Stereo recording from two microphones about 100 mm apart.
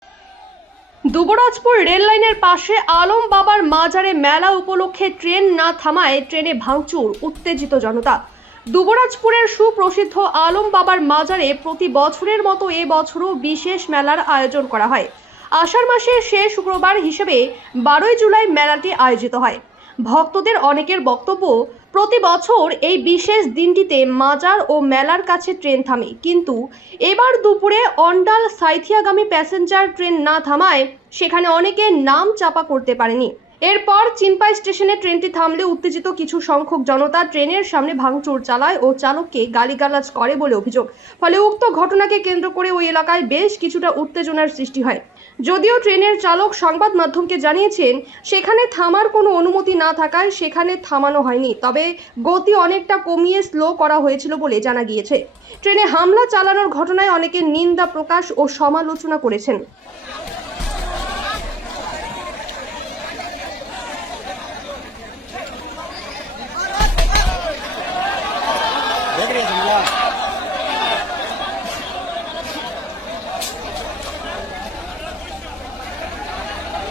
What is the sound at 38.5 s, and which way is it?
A woman's voice, 30° right (ahead or behind).